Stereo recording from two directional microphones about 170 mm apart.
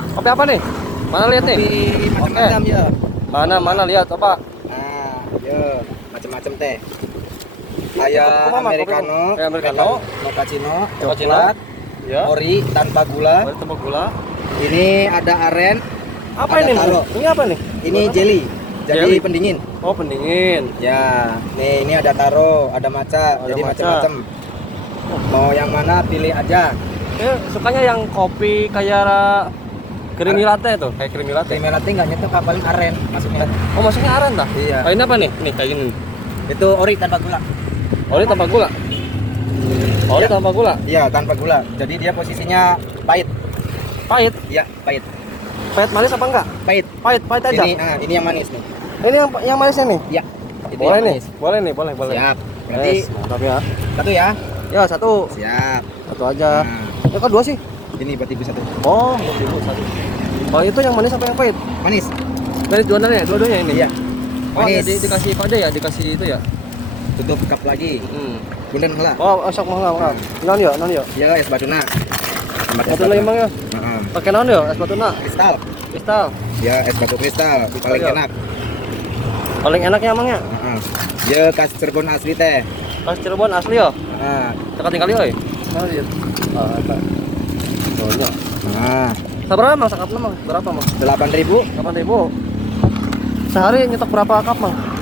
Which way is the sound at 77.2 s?
65° left (ahead or behind).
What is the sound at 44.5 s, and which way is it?
Speech, 85° left.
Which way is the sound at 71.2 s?
90° left.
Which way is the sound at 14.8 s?
55° left (ahead or behind).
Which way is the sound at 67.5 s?
75° left (ahead or behind).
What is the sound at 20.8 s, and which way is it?
Speech, 55° left (ahead or behind).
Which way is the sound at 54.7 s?
15° left (ahead or behind).